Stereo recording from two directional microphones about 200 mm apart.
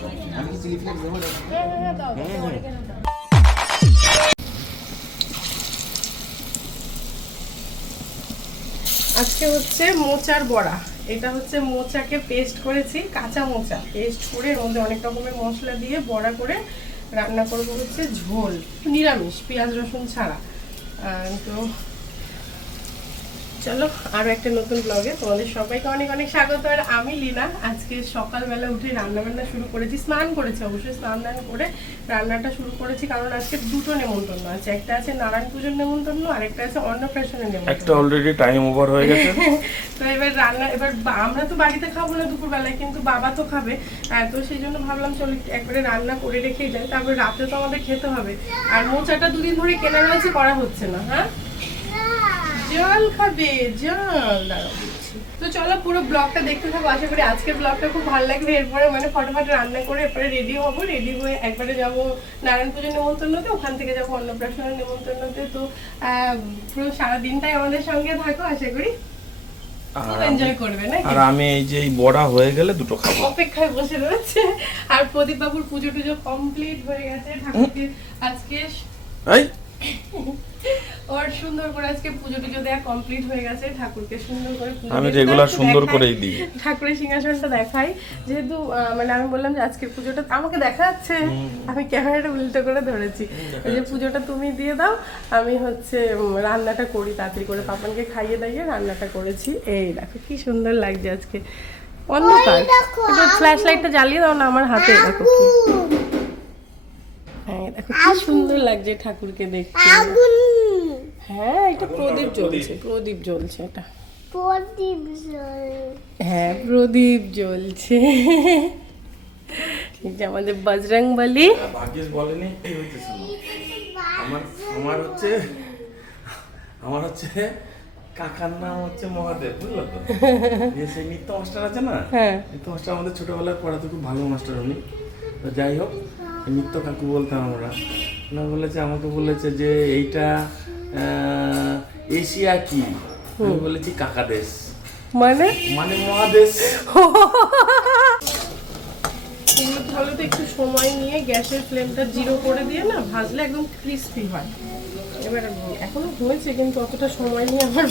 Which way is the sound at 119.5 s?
10° right (ahead or behind).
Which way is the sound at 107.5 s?
10° right (ahead or behind).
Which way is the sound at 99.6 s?
15° right (ahead or behind).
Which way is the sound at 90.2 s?
5° left (ahead or behind).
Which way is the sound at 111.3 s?
20° right (ahead or behind).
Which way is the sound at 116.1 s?
15° right (ahead or behind).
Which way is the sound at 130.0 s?
15° right (ahead or behind).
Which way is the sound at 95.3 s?
10° left (ahead or behind).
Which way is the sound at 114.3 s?
10° left (ahead or behind).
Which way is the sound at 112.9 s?
20° right (ahead or behind).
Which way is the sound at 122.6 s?
Centre (ahead or behind).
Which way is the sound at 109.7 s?
25° left (ahead or behind).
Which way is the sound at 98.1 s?
5° left (ahead or behind).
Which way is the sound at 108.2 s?
20° right (ahead or behind).